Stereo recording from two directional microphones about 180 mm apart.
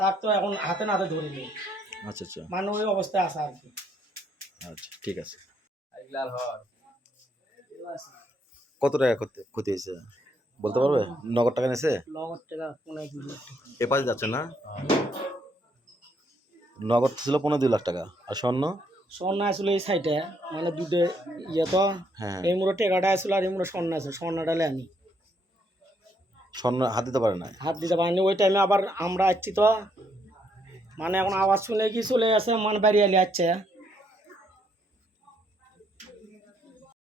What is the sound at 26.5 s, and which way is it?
Speech, 25° right (ahead or behind).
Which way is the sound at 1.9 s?
15° right (ahead or behind).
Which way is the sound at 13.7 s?
15° left (ahead or behind).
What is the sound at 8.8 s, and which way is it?
Speech, 5° right (ahead or behind).